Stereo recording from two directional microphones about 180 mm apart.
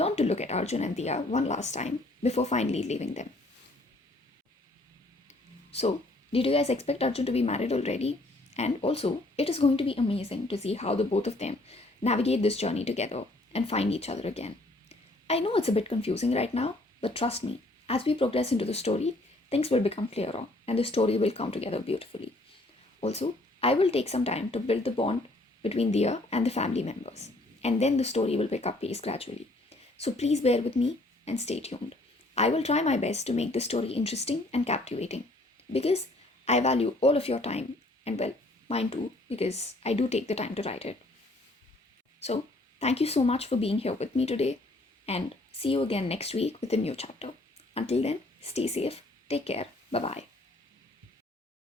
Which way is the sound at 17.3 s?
35° left (ahead or behind).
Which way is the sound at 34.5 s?
35° left (ahead or behind).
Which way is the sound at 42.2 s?
35° left (ahead or behind).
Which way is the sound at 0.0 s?
35° left (ahead or behind).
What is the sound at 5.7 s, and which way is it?
A woman's voice, 35° left (ahead or behind).